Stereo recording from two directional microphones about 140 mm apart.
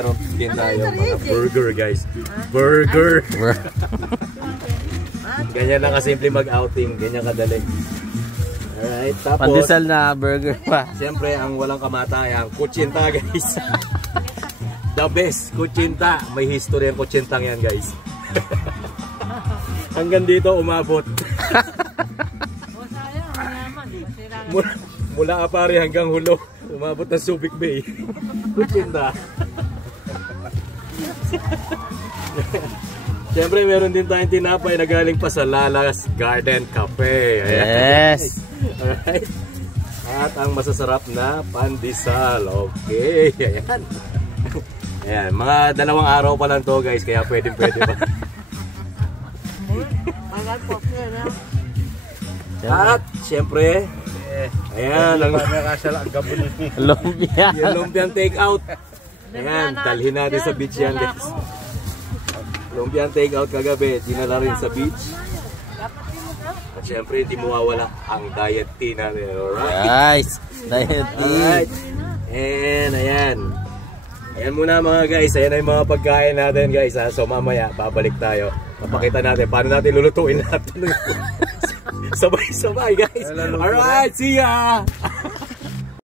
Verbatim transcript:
Meron tayo mga burger guys. Burger! Ganyan lang kasimple mag-outing. Ganyan kadali. Alright, tapos pandesal na burger pa. Siyempre, ang walang kamatayan, kutsinta guys. The best, kutsinta. May history ang kutsintang yan guys. Hanggang dito umabot. mula, mula Apari hanggang Hulo, umabot ng Subic Bay. Kutsinta. Siyempre, meron din tayong tinapay na galing pa sa Lala's Garden Cafe. Ayan. Yes! Alright. At ang masasarap na pandesal. Okay. Ayan. Ayan. Mga dalawang araw pa lang to guys, kaya pwede pwede pa. At, siyempre, ayan. Ang lumpia. Yung lumpiang take out. Ayan, dalhin natin sa beach yan guys. Lumpiang take out kagabi, dinala rin sa beach. At syempre hindi mawawala ang diet tea natin. Alright? Guys, diet tea. Alright. And ayan. Ayan muna mga guys, ayan ay mga pagkain natin guys ha. So mamaya, babalik tayo. Papakita natin paano natin lulutuin natin. Sabay-sabay guys. Alright, see ya!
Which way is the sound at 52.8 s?
10° left (ahead or behind).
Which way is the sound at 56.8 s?
30° left (ahead or behind).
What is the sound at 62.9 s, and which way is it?
Speech, 10° left (ahead or behind).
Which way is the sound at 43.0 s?
25° left (ahead or behind).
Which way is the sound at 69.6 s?
25° left (ahead or behind).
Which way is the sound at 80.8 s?
35° left (ahead or behind).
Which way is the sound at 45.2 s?
15° left (ahead or behind).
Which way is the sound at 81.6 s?
20° left (ahead or behind).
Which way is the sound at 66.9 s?
15° left (ahead or behind).